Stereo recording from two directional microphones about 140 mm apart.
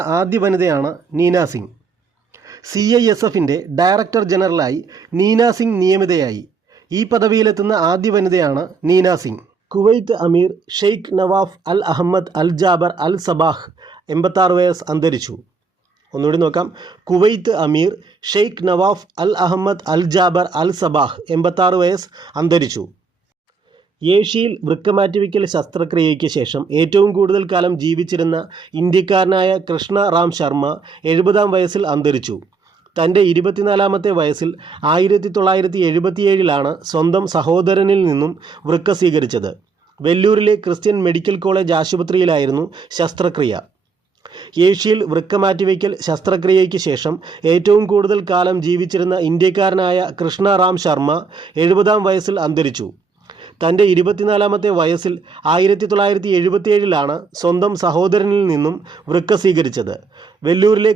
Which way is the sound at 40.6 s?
30° right (ahead or behind).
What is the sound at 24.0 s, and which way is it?
Speech, 35° right (ahead or behind).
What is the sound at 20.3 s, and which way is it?
Speech, 30° right (ahead or behind).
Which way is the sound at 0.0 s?
20° right (ahead or behind).